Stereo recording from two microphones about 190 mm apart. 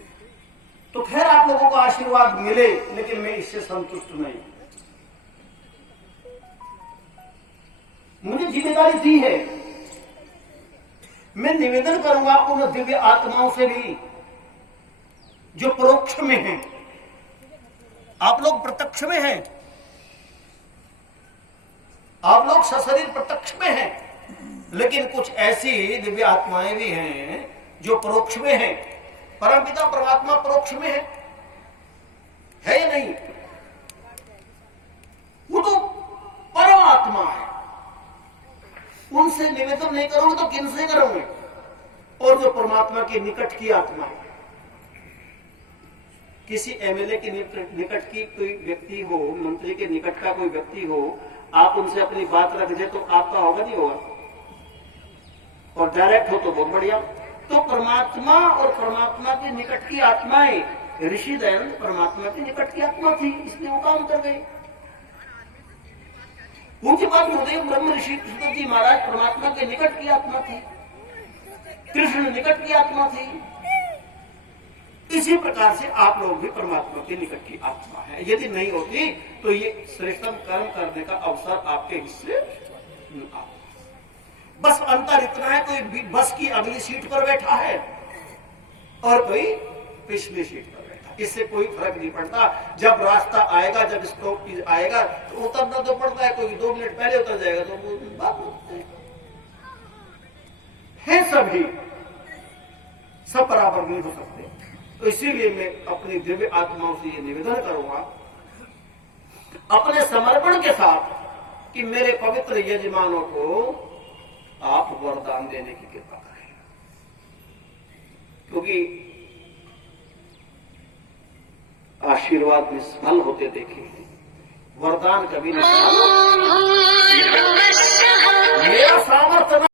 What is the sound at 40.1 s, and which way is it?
A woman's voice, 5° right (ahead or behind).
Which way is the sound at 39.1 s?
5° right (ahead or behind).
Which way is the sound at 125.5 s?
50° right (ahead or behind).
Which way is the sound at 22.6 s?
Centre (ahead or behind).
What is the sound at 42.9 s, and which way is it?
A woman's voice, 5° right (ahead or behind).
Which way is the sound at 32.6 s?
Centre (ahead or behind).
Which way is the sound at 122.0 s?
65° right (ahead or behind).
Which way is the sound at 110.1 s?
65° right (ahead or behind).